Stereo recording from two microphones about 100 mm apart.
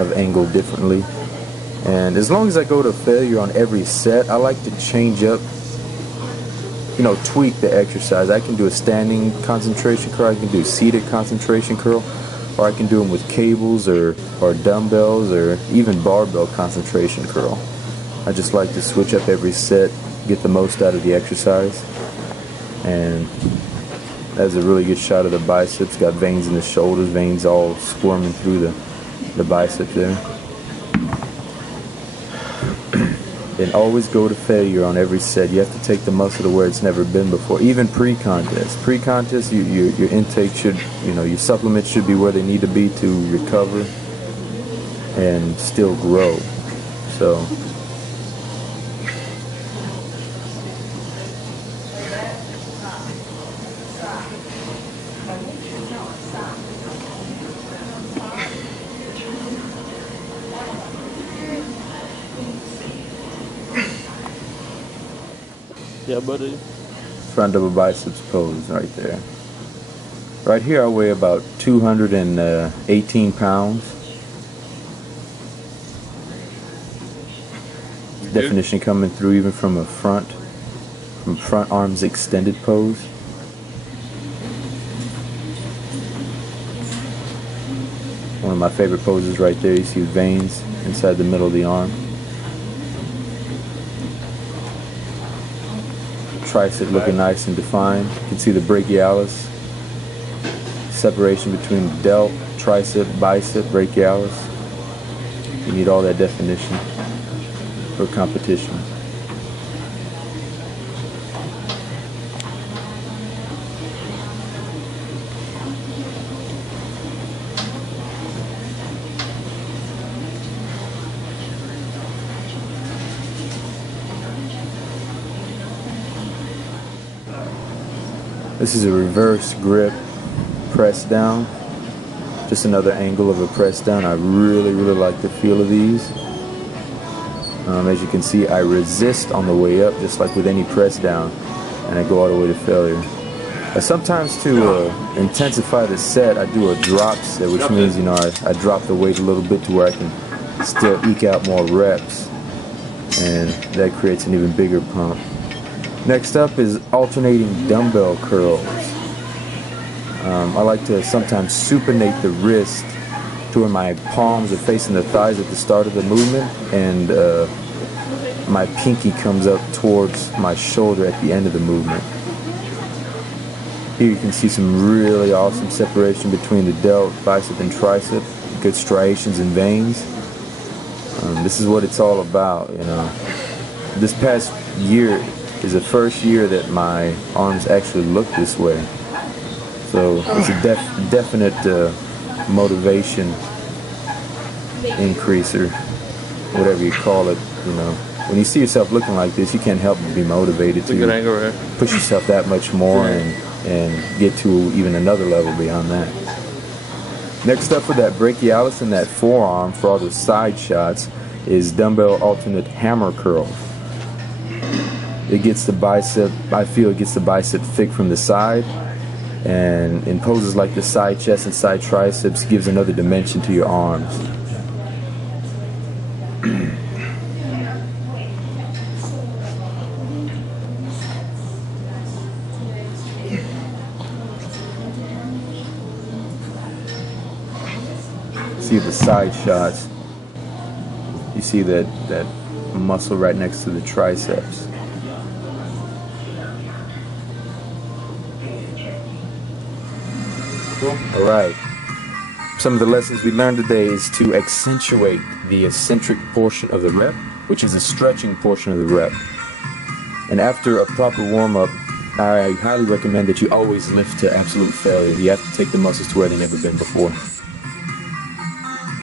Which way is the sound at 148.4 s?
30° right (ahead or behind).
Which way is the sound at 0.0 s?
30° right (ahead or behind).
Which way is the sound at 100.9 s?
25° right (ahead or behind).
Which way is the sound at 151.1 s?
25° right (ahead or behind).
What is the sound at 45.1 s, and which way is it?
Speech, 25° right (ahead or behind).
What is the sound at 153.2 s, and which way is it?
Speech, 35° right (ahead or behind).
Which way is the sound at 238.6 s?
25° right (ahead or behind).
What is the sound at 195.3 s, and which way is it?
Speech, 15° right (ahead or behind).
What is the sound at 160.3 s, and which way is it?
Speech, 30° right (ahead or behind).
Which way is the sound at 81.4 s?
20° right (ahead or behind).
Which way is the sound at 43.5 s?
40° right (ahead or behind).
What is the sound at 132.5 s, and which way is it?
Speech, 35° right (ahead or behind).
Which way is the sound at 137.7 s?
30° right (ahead or behind).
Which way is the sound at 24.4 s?
25° right (ahead or behind).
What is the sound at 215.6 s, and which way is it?
Speech, 25° right (ahead or behind).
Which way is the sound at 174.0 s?
35° right (ahead or behind).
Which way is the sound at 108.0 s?
20° right (ahead or behind).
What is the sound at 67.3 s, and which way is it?
Speech, 20° right (ahead or behind).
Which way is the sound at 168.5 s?
30° right (ahead or behind).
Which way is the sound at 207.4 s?
25° right (ahead or behind).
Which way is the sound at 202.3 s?
25° right (ahead or behind).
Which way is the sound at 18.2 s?
30° right (ahead or behind).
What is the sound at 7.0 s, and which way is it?
Speech, 30° right (ahead or behind).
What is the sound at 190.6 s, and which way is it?
Speech, 25° right (ahead or behind).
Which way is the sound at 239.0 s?
25° right (ahead or behind).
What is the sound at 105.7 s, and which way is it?
Speech, 20° right (ahead or behind).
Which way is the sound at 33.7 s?
15° right (ahead or behind).